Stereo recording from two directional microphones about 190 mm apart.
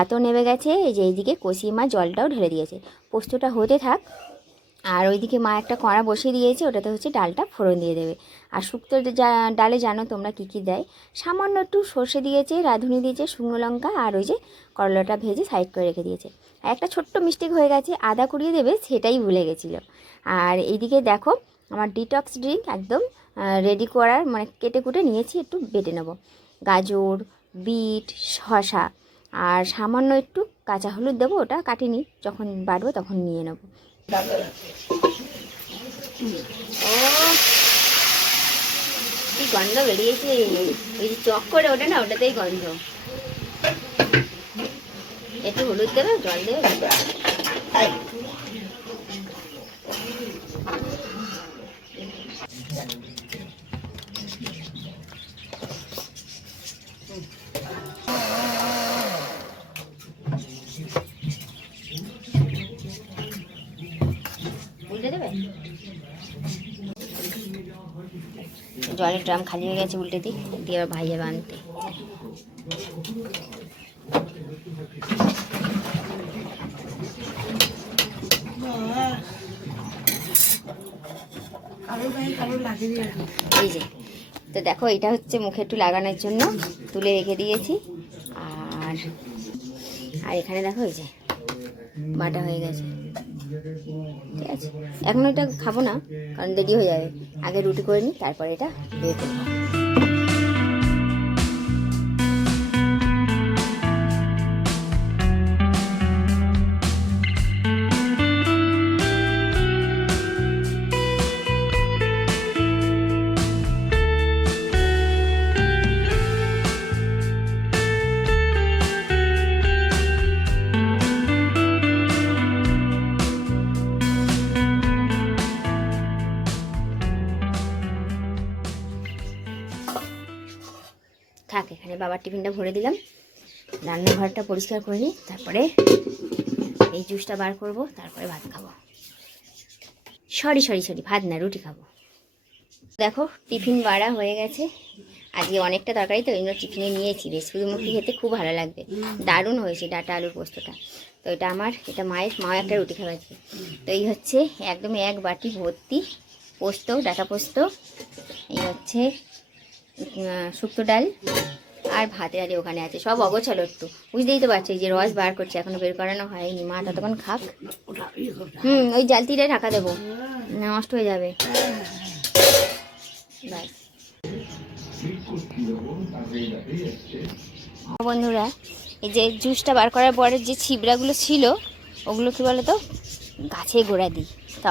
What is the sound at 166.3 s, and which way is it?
Speech, 15° right (ahead or behind).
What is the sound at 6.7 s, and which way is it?
Speech, 20° left (ahead or behind).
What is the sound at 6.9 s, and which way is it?
A woman's voice, centre (ahead or behind).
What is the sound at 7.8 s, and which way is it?
A woman's voice, 5° right (ahead or behind).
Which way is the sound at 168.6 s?
15° left (ahead or behind).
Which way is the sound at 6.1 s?
Centre (ahead or behind).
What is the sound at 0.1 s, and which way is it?
A woman's voice, centre (ahead or behind).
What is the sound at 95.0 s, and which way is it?
A woman's voice, 20° right (ahead or behind).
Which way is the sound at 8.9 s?
20° left (ahead or behind).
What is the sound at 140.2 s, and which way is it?
Speech, 5° right (ahead or behind).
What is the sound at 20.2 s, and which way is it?
A woman's voice, 15° left (ahead or behind).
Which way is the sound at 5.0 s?
Centre (ahead or behind).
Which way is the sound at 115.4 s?
Centre (ahead or behind).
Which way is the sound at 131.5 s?
Centre (ahead or behind).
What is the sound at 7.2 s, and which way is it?
Speech, 20° left (ahead or behind).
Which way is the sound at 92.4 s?
20° right (ahead or behind).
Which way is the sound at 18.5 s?
Centre (ahead or behind).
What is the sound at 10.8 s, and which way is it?
A woman's voice, centre (ahead or behind).